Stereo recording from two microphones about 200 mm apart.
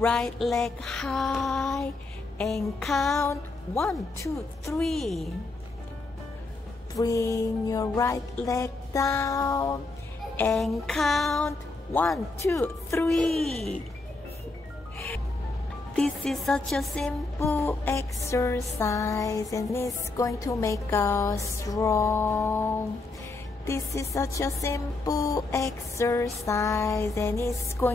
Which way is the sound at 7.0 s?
15° left (ahead or behind).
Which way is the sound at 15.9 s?
5° left (ahead or behind).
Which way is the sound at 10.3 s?
5° left (ahead or behind).